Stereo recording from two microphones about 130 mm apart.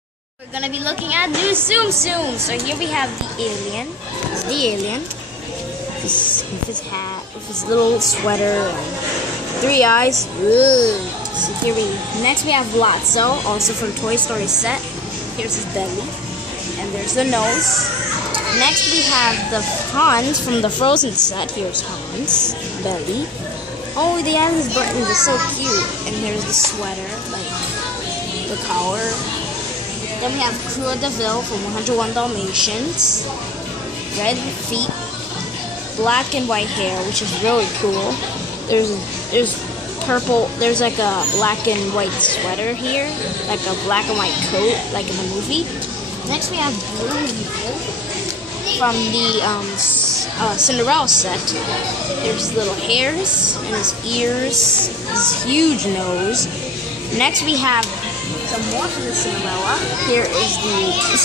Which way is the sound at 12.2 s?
40° left (ahead or behind).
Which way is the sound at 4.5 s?
5° left (ahead or behind).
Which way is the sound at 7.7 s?
25° left (ahead or behind).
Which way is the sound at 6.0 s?
10° left (ahead or behind).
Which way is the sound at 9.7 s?
20° left (ahead or behind).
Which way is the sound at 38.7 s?
25° left (ahead or behind).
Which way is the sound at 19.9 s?
25° left (ahead or behind).